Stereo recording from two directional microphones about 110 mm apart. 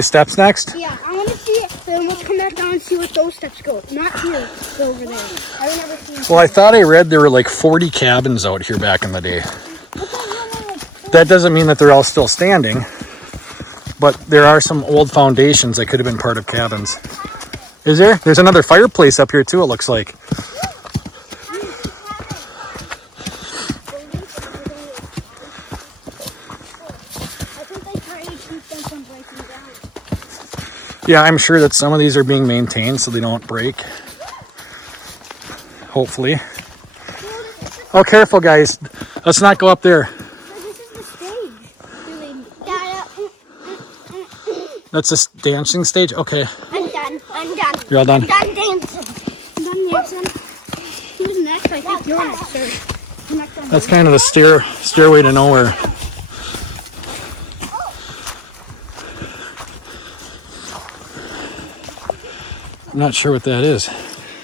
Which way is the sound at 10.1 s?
45° left (ahead or behind).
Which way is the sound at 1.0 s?
85° left.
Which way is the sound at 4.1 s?
45° left (ahead or behind).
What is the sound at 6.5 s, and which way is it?
Speech, 35° left (ahead or behind).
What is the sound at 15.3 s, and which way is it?
Speech, 30° left (ahead or behind).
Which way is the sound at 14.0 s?
30° left (ahead or behind).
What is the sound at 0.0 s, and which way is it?
Speech, 25° left (ahead or behind).